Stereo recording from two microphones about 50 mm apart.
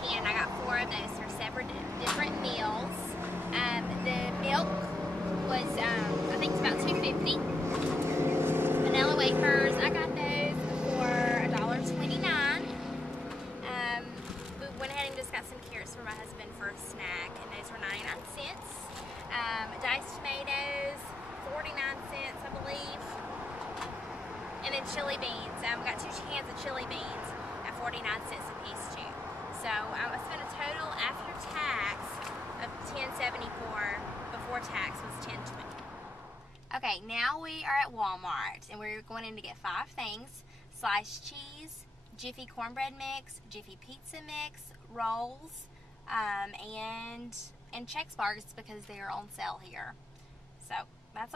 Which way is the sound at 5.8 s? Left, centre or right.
Centre.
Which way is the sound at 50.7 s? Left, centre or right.
Centre.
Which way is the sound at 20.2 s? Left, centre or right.
Centre.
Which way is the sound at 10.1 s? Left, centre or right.
Centre.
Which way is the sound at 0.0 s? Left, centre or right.
Centre.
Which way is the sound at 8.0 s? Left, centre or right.
Right.